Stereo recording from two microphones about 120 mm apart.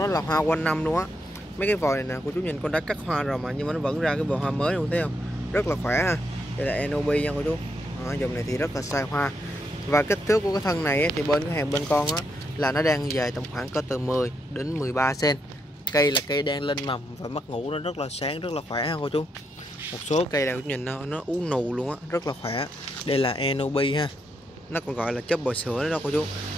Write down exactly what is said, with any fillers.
Nó là hoa quanh năm luôn á. Mấy cái vòi này nè, cô chú nhìn con đã cắt hoa rồi mà nhưng mà nó vẫn ra cái vòi hoa mới luôn, thấy không? Rất là khỏe ha. Đây là en ô bê nha cô chú. Đó, dòng này thì rất là sai hoa. Và kích thước của cái thân này thì bên cái hàng bên con á là nó đang dài tầm khoảng có từ mười đến mười ba xăng ti mét. Cây là cây đang lên mầm và mắt ngủ nó rất là sáng, rất là khỏe ha cô chú. Một số cây này nhìn nó, nó ú nù luôn á, rất là khỏe. Đây là en ô bê ha. Nó còn gọi là chớp bò sữa đó cô chú.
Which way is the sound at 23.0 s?
50° left (ahead or behind).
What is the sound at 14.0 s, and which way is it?
Speech, 20° left (ahead or behind).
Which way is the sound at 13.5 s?
Centre (ahead or behind).